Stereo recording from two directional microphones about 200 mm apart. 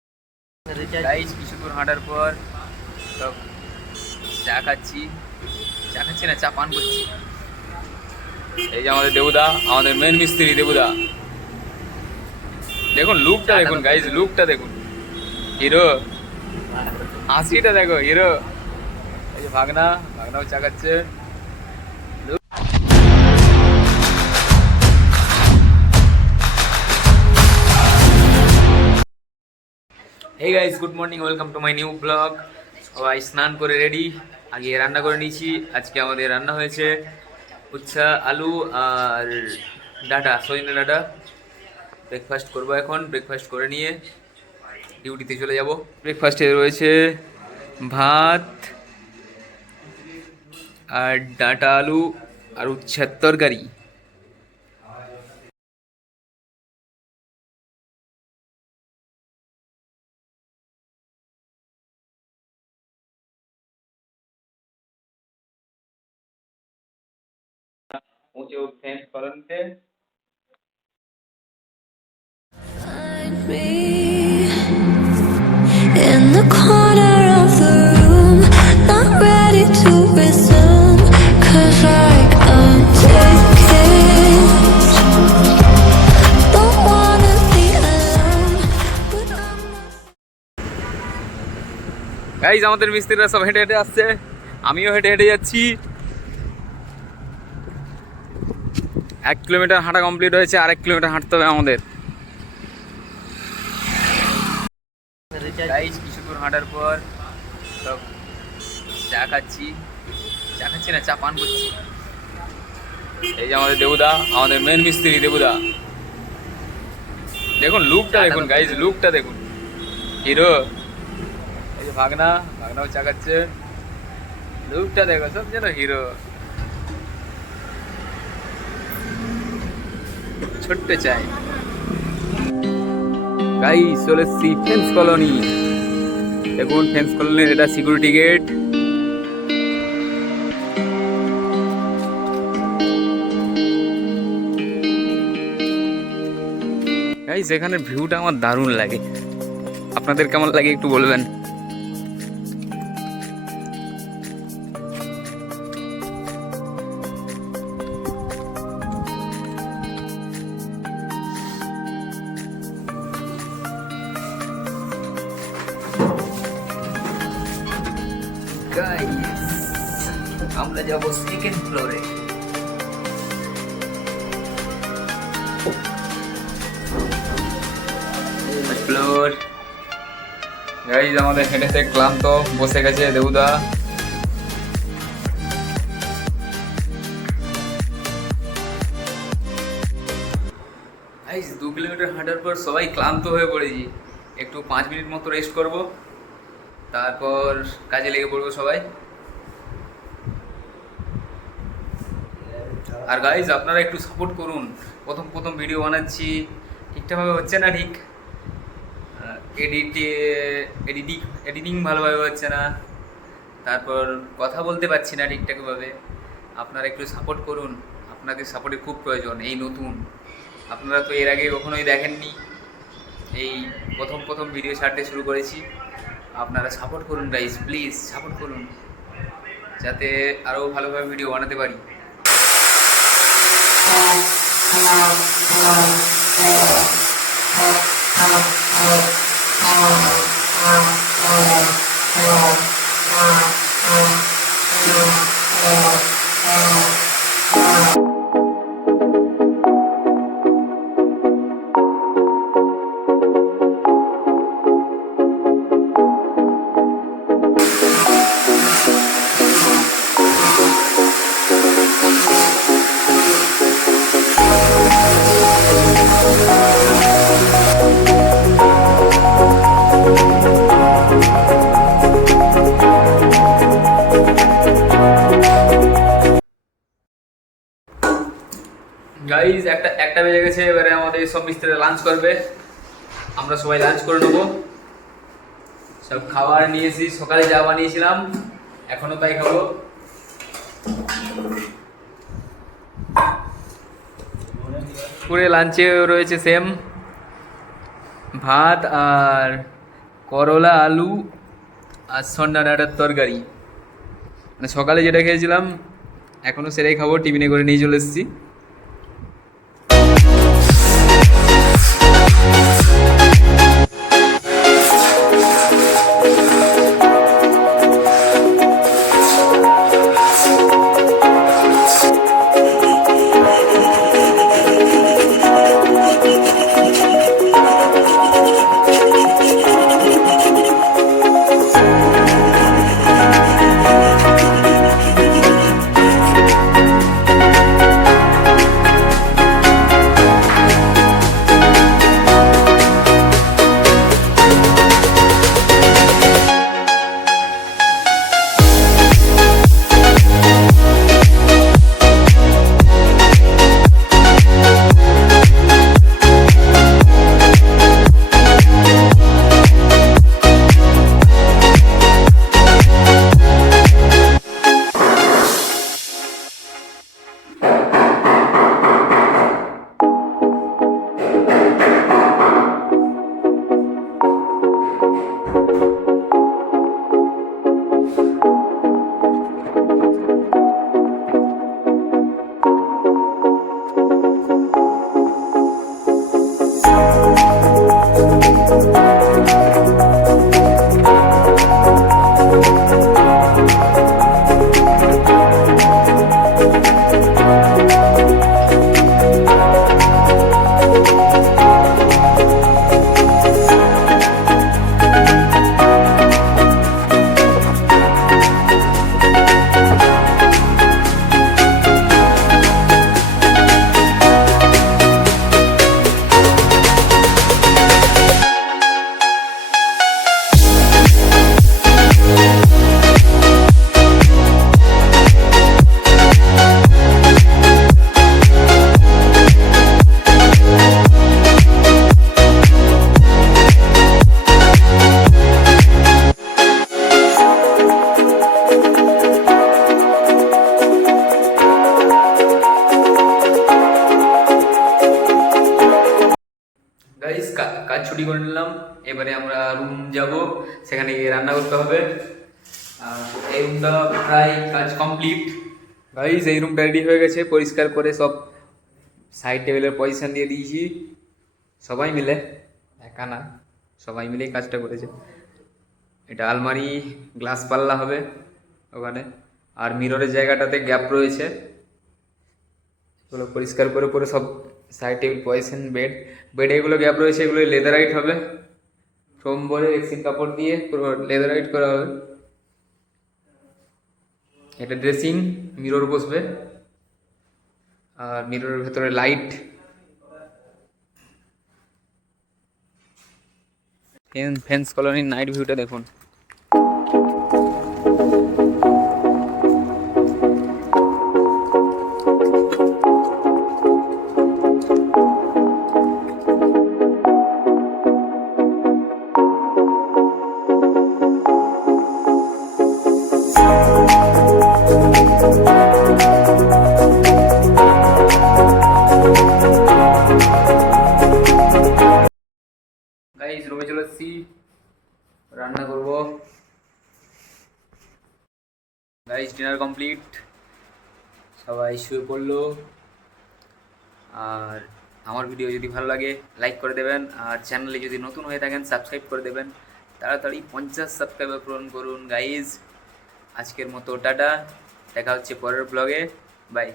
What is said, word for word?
Guys কিছু দূর হাঁটার পর তো চা খাচ্ছি চা খাচ্ছি না চা পান করছি। এই যে আমাদের দেবুদা, আমাদের মেন মিস্ত্রি দেবুদা, দেখুন লুকটা দেখুন গাইস, লুকটা দেখুন, হিরো হাসিটা দেখো হিরো। এই যে ভাগনা, ভাগনাও চা খাচ্ছে। Hey guys, good morning, welcome to my new vlog. সবাই স্নান করে রেডি, আগে রান্না করে নিয়েছি। আজকে আমাদের রান্না হয়েছে উচ্ছা আলু আর ডাটা, সজনে ডাটা। ব্রেকফাস্ট করবো এখন, ব্রেকফাস্ট করে নিয়ে ডিউটিতে চলে যাব। ব্রেকফাস্টে রয়েছে ভাত আর ডাটা আলু আর উচ্ছের তরকারি। मुझे थैंक्स करते in the corner of the room, not ready to resume, 'cause like I'm taking, don't wanna be alone, but I'm not. Guys, আমাদের মিস্ত্রিরা সব হেঁটে হেঁটে আসছে, আমিও হেঁটে হেঁটে যাচ্ছি। এক কিলোমিটার হাঁটা কমপ্লিট হয়েছে, আর এক কিলোমিটার হাঁটতে হবে আমাদের। কিছু দূর হাঁটার পর তো চা খাচ্ছি, চা খাচ্ছি না চা পান করছি। এই যে আমাদের দেবুদা, আমাদের মেন মিস্ত্রি দেবুদা, দেখুন লুকটা দেখুন গাইজ, লুকটা দেখুন, হিরো। এই যে ভাগনা, ভাগনাও চা খাচ্ছে, লুকটা দেখো, সব যেন হিরো। ছোট্ট চাই গাইস, চলে এসছি ফেন্স কলোনি। দেখুন ফেন্স কলোনির এটা সিকিউরিটি গেট। গাইস এখানে ভিউটা আমার দারুণ লাগে, আপনাদের কেমন লাগে একটু বলবেন। আমরা যাবো সেকেন্ড ফ্লোরে। ফ্লোর গাইজ আমাদের হেঁটে হেঁটে ক্লান্ত, বসে গেছে দেবুদা। গাইজ দু কিলোমিটার হাঁটার পর সবাই ক্লান্ত হয়ে পড়েছি, একটু পাঁচ মিনিট মতো রেস্ট করব, তারপর কাজে লেগে পড়বো সবাই। আর গাইজ আপনারা একটু সাপোর্ট করুন, প্রথম প্রথম ভিডিও বানাচ্ছি, ঠিকঠাকভাবে হচ্ছে না, ঠিক এডিটে এডিটিং এডিটিং ভালোভাবে হচ্ছে না, তারপর কথা বলতে পারছি না ঠিকঠাকভাবে। আপনারা একটু সাপোর্ট করুন, আপনাদের সাপোর্টের খুব প্রয়োজন। এই নতুন, আপনারা তো এর আগে কখনোই দেখেননি, এই প্রথম প্রথম ভিডিও ছাড়তে শুরু করেছি। আপনারা সাপোর্ট করুন গাইজ, প্লিজ সাপোর্ট করুন, যাতে আরও ভালোভাবে ভিডিও বানাতে পারি। গাইজ একটা একটা বেজে গেছে, এবারে আমাদের সব মিস্ত্রিরা লাঞ্চ করবে, আমরা সবাই লাঞ্চ করে নেবো। সব খাবার নিয়েছি, সকালে যা বানিয়েছিলাম এখনো তাই খাবো। পুরে লাঞ্চে রয়েছে সেম ভাত আর করলা আলু আর সন্না ডাঁটার তরকারি, মানে সকালে যেটা খেয়েছিলাম এখনো সেটাই খাবো, টিফিনে করে নিয়ে চলে এসেছি। কাজ ছুটি করে নিলাম, এবারে আমরা রুম যাব, সেখানে গিয়ে রান্না করতে হবে। আর এই রুমটা প্রায় কাজ কমপ্লিট। গাইস এই রুমটা রেডি হয়ে গেছে, পরিষ্কার করে সব সাইড টেবিলের পজিশন দিয়ে দিয়েছি, সবাই মিলে, একা না, সবাই মিলেই কাজটা করেছে। এটা আলমারি, গ্লাস পাল্লা হবে ওখানে, আর মিররের জায়গাটাতে গ্যাপ রয়েছে, এগুলো পরিষ্কার করে পরে সব সাইড টেবিল পজিশন, বেড বেডে এগুলো গ্যাপ রয়েছে, এগুলো লেদারাইট হবে, ফোম বলে রেক্সিন কাপড় দিয়ে পুরো লেদারাইট করা হবে। এটা ড্রেসিং, মিরর বসবে, আর মিররের ভেতরে লাইট, ফেন্স কলোনির নাইট ভিউটা দেখুন। রুমে চলে এসেছি, রান্না করব। গাইস ডিনার কমপ্লিট, সবাই শুয়ে পড়লো। আর আমার ভিডিও যদি ভালো লাগে লাইক করে দেবেন, আর চ্যানেলে যদি নতুন হয়ে থাকেন সাবস্ক্রাইব করে দেবেন। তাড়াতাড়ি পঞ্চাশ সাবস্ক্রাইবার পূরণ করুন গাইজ। আজকের মতো টাটা, দেখা হচ্ছে পরের ব্লগে, বাই।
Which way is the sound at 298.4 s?
10° left (ahead or behind).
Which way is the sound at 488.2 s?
Centre (ahead or behind).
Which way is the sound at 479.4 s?
Centre (ahead or behind).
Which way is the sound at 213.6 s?
Centre (ahead or behind).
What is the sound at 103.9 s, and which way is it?
Vehicle, 40° right (ahead or behind).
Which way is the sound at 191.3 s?
Centre (ahead or behind).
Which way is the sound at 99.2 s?
5° left (ahead or behind).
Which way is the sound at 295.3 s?
Centre (ahead or behind).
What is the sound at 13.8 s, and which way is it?
Speech, 35° left (ahead or behind).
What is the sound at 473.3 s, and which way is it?
A man's voice, 20° left (ahead or behind).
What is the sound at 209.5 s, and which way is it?
Speech, centre (ahead or behind).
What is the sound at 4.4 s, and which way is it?
Speech, centre (ahead or behind).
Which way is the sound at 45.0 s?
Centre (ahead or behind).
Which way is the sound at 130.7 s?
5° right (ahead or behind).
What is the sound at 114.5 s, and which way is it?
A man's voice, 35° left (ahead or behind).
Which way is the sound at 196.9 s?
5° right (ahead or behind).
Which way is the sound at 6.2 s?
5° right (ahead or behind).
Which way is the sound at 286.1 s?
15° right (ahead or behind).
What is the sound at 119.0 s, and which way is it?
Speech, 35° left (ahead or behind).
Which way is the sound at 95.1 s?
Centre (ahead or behind).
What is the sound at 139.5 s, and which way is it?
Music, centre (ahead or behind).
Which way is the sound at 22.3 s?
20° right (ahead or behind).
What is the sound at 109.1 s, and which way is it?
Speech, centre (ahead or behind).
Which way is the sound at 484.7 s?
5° left (ahead or behind).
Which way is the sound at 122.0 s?
20° right (ahead or behind).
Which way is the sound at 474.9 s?
5° right (ahead or behind).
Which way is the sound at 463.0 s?
5° left (ahead or behind).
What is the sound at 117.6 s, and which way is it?
A man's voice, 35° left (ahead or behind).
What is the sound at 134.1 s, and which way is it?
Speech, 5° left (ahead or behind).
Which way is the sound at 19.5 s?
20° right (ahead or behind).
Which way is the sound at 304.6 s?
Centre (ahead or behind).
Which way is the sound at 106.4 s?
5° right (ahead or behind).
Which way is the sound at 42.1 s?
Centre (ahead or behind).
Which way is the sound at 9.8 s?
35° left (ahead or behind).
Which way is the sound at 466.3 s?
Centre (ahead or behind).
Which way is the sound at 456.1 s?
Centre (ahead or behind).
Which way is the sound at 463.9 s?
Centre (ahead or behind).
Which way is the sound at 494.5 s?
Centre (ahead or behind).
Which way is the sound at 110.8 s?
5° right (ahead or behind).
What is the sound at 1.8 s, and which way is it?
Speech, 5° right (ahead or behind).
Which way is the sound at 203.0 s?
Centre (ahead or behind).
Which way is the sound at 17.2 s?
35° left (ahead or behind).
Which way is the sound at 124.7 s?
20° right (ahead or behind).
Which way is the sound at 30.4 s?
Centre (ahead or behind).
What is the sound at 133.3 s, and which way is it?
Music, 5° left (ahead or behind).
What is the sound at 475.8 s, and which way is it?
A man's voice, 5° right (ahead or behind).